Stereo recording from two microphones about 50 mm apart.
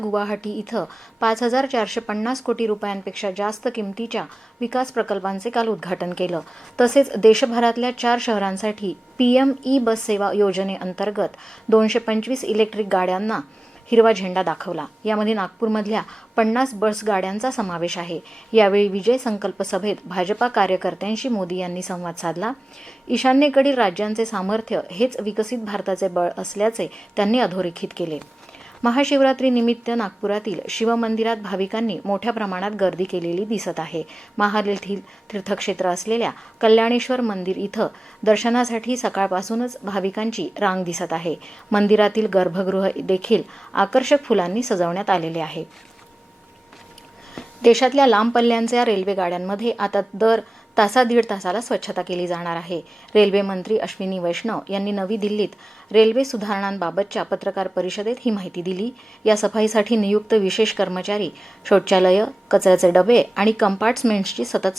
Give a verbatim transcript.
गुवाहाटी इथं पाच हजार चारशे पन्नास कोटी रुपयांपेक्षा जास्त किमतीच्या विकास प्रकल्पांचे काल उद्घाटन केलं। तसेच देशभरातल्या चार शहरांसाठी पीएम ई बस सेवा योजनेअंतर्गत दोनशे पंचवीस इलेक्ट्रिक गाड्यांना हिरवा झेंडा दाखवला। यामध्ये नागपूरमधल्या पन्नास बस गाड्यांचा समावेश आहे। यावेळी विजय संकल्प सभेत भाजपा कार्यकर्त्यांशी मोदी यांनी संवाद साधला। ईशान्येकडील राज्यांचे सामर्थ्य हेच विकसित भारताचे बळ असल्याचे त्यांनी अधोरेखित केले। महाशिवरात्रीनिमित्त नागपुरातील शिवमंदिरात भाविकांनी मोठ्या प्रमाणात गर्दी केलेली दिसत आहे। महालयतील तीर्थक्षेत्र असलेल्या कल्याणेश्वर मंदिर इथं दर्शनासाठी सकाळपासूनच भाविकांची रांग दिसत आहे। मंदिरातील गर्भगृह देखील आकर्षक फुलांनी सजवण्यात आलेले आहे। देशातल्या लांब पल्ल्यांच्या रेल्वे गाड्यांमध्ये आता दर तासा दीड तासाला स्वच्छता केली जाणार आहे। रेल्वे मंत्री अश्विनी वैष्णव यांनी नवी दिल्लीत रेल्वे सुधारणांबाबतच्या पत्रकार परिषदेत ही माहिती दिली। या सफाईसाठी नियुक्त विशेष कर्मचारी शौचालय, कचऱ्याचे डबे आणि कंपार्टमेंट्सची सतत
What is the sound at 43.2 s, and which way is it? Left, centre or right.
A woman's voice, centre.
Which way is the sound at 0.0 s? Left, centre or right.
Centre.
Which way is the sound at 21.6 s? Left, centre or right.
Centre.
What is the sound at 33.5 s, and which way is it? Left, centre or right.
A woman's voice, centre.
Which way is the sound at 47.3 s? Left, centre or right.
Centre.